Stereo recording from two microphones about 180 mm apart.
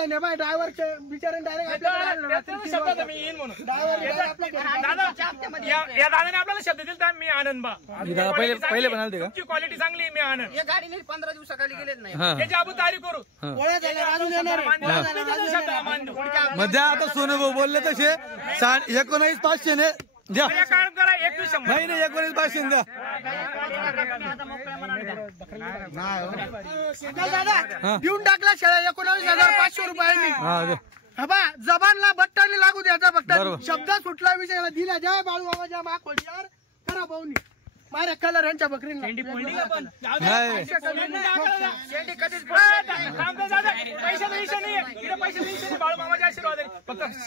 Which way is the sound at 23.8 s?
15° right (ahead or behind).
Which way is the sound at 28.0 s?
20° right (ahead or behind).